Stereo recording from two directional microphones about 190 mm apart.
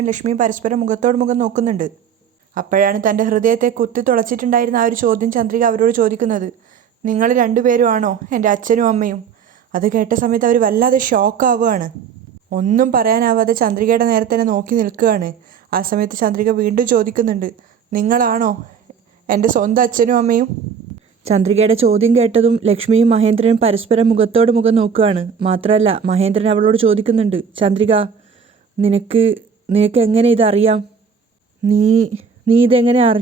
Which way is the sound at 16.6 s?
45° right (ahead or behind).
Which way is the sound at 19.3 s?
45° right (ahead or behind).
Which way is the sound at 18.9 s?
35° right (ahead or behind).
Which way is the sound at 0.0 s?
40° right (ahead or behind).